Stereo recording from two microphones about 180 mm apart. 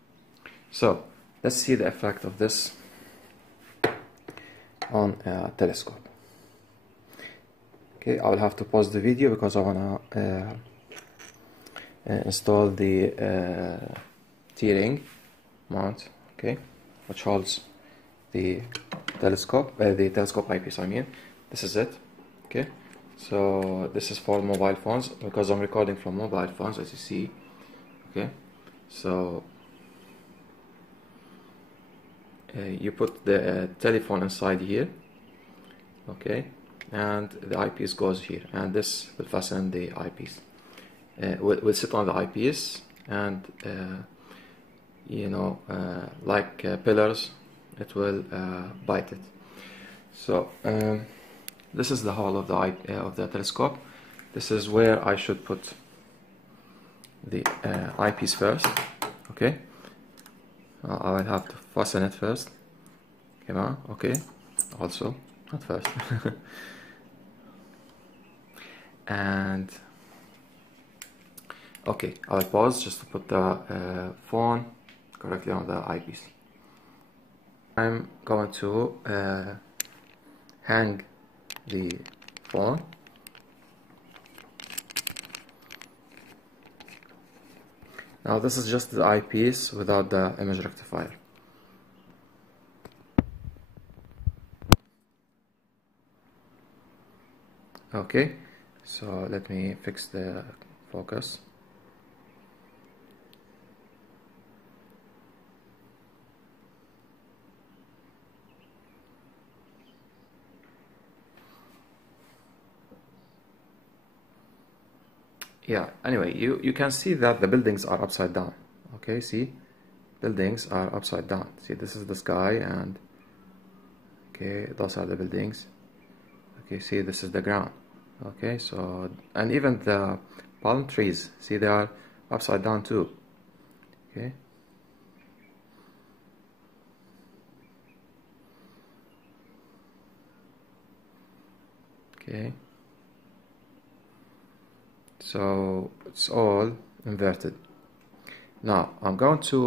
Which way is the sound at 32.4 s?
Centre (ahead or behind).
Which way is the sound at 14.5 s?
30° left (ahead or behind).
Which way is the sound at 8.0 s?
20° left (ahead or behind).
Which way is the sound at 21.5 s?
Centre (ahead or behind).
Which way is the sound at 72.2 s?
5° right (ahead or behind).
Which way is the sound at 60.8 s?
10° right (ahead or behind).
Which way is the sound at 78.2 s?
10° right (ahead or behind).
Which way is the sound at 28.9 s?
Centre (ahead or behind).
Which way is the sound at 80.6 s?
20° right (ahead or behind).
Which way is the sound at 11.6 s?
20° left (ahead or behind).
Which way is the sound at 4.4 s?
20° left (ahead or behind).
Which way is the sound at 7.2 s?
20° left (ahead or behind).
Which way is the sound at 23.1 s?
5° left (ahead or behind).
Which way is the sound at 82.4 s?
25° right (ahead or behind).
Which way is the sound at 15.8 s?
Centre (ahead or behind).